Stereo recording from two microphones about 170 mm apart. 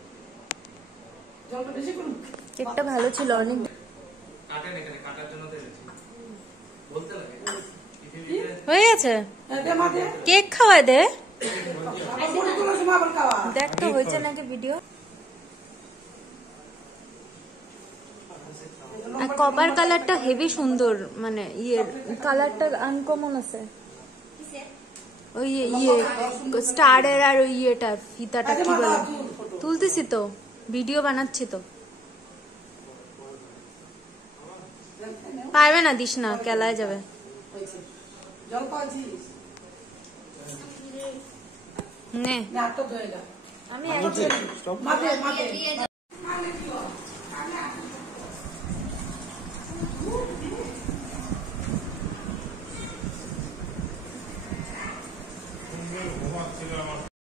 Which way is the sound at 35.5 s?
Centre (ahead or behind).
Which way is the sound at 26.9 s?
5° left (ahead or behind).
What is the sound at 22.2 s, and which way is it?
A woman's voice, 20° right (ahead or behind).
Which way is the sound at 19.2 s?
5° right (ahead or behind).